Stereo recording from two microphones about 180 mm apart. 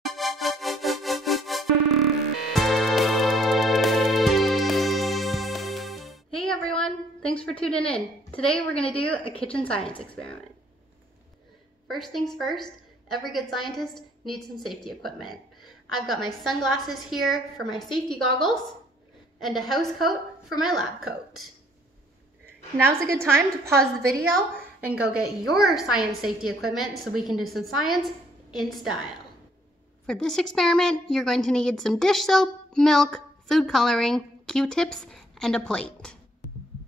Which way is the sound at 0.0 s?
Centre (ahead or behind).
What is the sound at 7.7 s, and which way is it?
Speech, 30° left (ahead or behind).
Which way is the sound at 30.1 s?
Centre (ahead or behind).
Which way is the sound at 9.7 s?
5° left (ahead or behind).